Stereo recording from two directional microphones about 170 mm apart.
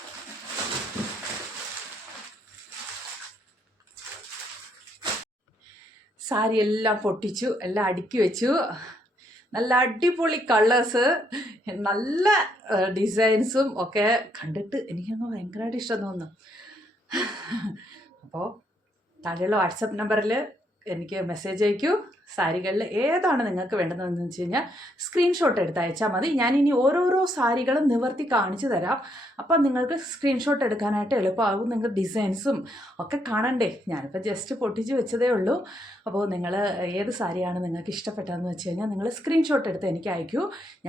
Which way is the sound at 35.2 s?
25° right (ahead or behind).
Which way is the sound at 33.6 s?
20° right (ahead or behind).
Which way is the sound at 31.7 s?
25° right (ahead or behind).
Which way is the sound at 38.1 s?
25° right (ahead or behind).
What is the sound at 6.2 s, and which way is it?
A woman's voice, 20° right (ahead or behind).